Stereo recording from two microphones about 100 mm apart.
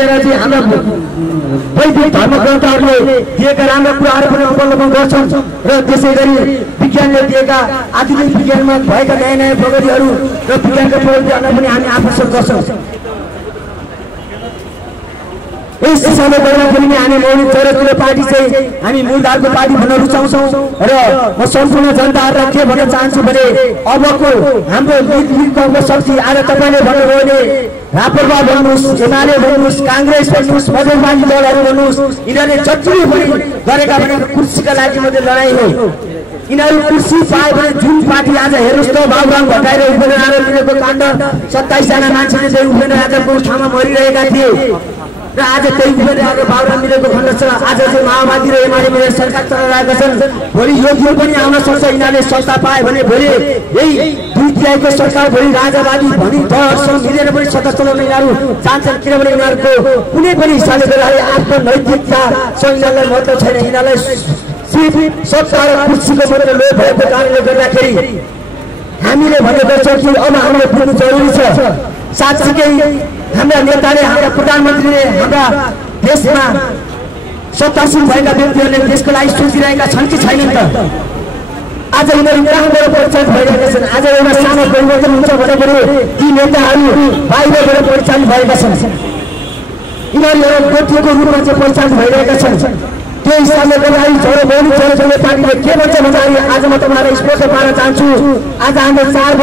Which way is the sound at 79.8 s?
25° left (ahead or behind).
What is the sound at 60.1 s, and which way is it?
A man's voice, 20° left (ahead or behind).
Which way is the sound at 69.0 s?
25° left (ahead or behind).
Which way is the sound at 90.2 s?
25° left (ahead or behind).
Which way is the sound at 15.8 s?
25° left (ahead or behind).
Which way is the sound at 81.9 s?
25° left (ahead or behind).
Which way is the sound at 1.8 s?
15° left (ahead or behind).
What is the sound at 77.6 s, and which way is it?
A man's voice, 25° left (ahead or behind).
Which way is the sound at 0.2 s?
10° left (ahead or behind).